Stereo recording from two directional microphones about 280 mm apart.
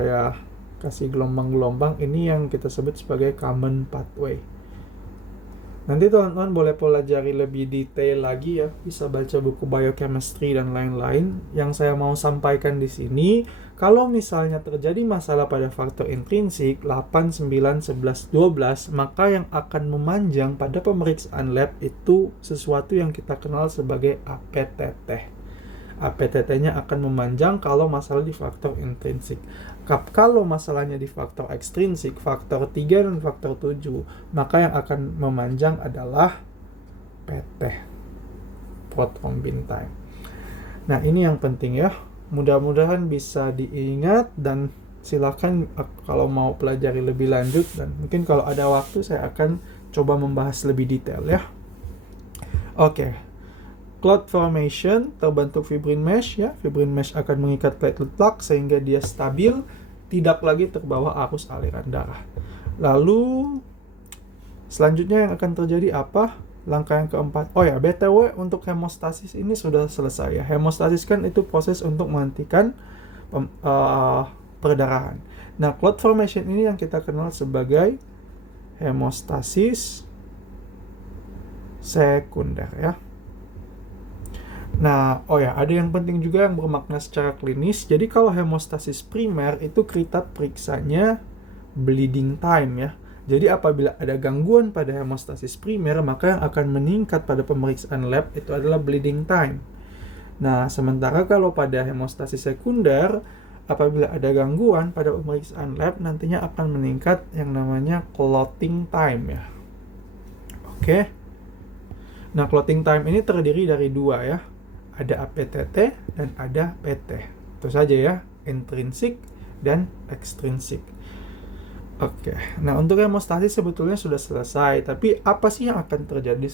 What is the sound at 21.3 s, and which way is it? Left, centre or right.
Speech, right.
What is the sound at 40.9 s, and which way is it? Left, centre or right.
Speech, centre.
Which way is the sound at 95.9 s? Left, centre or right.
Centre.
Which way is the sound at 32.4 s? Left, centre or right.
Centre.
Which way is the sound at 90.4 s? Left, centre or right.
Right.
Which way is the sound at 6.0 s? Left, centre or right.
Right.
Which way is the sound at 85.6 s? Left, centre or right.
Right.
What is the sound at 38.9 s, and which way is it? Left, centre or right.
Speech, centre.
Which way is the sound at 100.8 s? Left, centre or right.
Centre.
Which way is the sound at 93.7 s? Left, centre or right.
Centre.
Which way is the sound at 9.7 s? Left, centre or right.
Right.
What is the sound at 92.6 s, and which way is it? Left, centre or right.
Speech, right.